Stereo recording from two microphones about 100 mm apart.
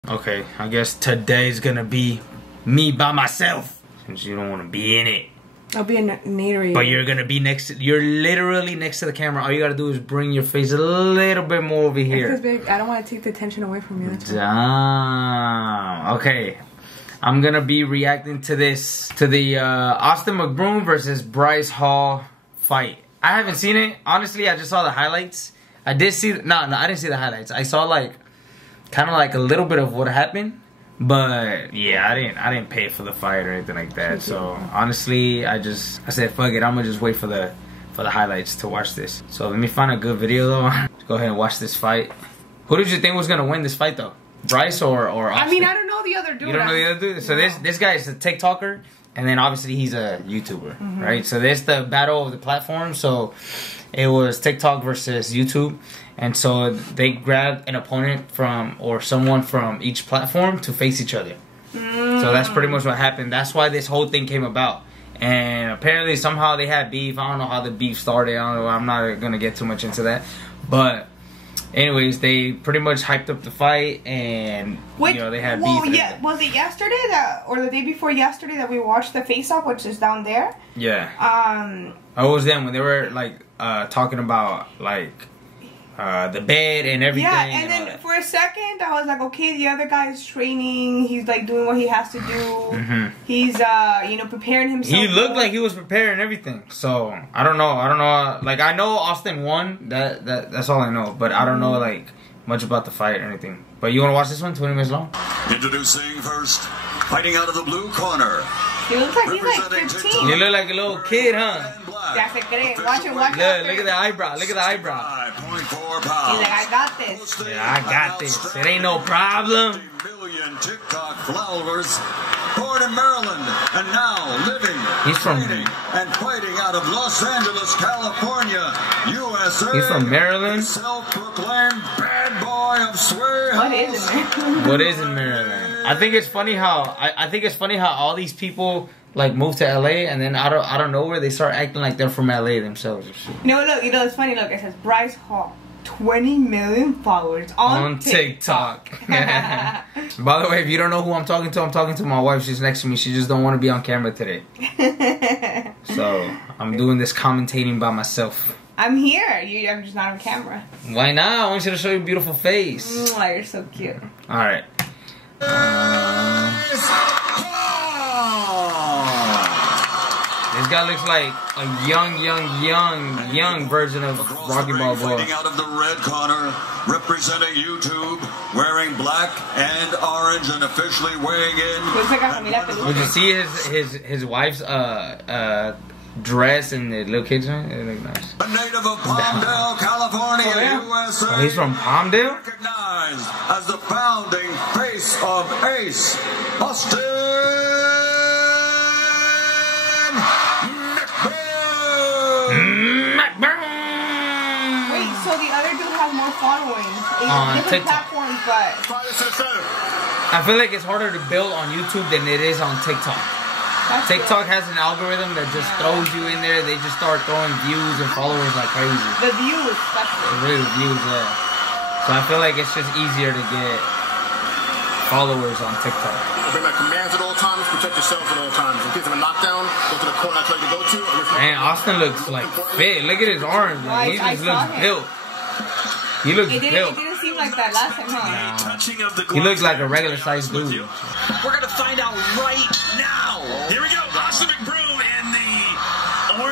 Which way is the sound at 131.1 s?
35° left (ahead or behind).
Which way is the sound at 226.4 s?
35° left (ahead or behind).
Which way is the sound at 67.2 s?
Centre (ahead or behind).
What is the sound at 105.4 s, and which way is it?
A man's voice, 30° left (ahead or behind).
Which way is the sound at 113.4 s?
5° left (ahead or behind).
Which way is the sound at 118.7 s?
10° left (ahead or behind).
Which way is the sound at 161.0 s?
5° left (ahead or behind).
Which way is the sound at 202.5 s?
10° left (ahead or behind).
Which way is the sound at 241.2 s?
40° left (ahead or behind).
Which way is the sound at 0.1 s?
10° left (ahead or behind).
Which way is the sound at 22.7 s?
10° left (ahead or behind).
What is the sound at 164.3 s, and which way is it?
Speech, 15° left (ahead or behind).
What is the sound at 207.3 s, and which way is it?
Speech, centre (ahead or behind).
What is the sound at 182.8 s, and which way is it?
Speech, 15° left (ahead or behind).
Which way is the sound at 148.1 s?
10° left (ahead or behind).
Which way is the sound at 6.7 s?
15° left (ahead or behind).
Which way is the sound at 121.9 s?
35° left (ahead or behind).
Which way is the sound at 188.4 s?
35° left (ahead or behind).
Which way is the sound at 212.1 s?
5° left (ahead or behind).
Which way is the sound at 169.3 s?
35° left (ahead or behind).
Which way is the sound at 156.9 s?
10° left (ahead or behind).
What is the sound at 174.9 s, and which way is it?
A man's voice, 35° left (ahead or behind).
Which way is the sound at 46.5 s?
5° left (ahead or behind).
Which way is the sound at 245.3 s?
45° left (ahead or behind).